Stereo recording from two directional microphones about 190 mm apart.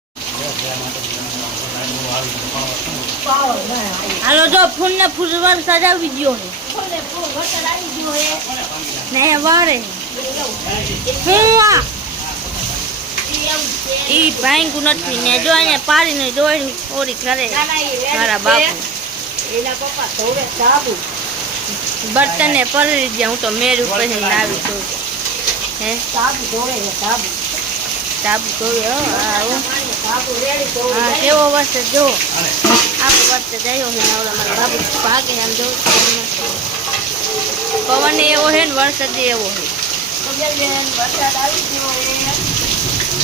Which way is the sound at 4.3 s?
10° right (ahead or behind).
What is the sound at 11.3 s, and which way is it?
A man's voice, 15° right (ahead or behind).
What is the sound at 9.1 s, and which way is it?
A man's voice, 15° right (ahead or behind).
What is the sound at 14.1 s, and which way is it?
Speech, centre (ahead or behind).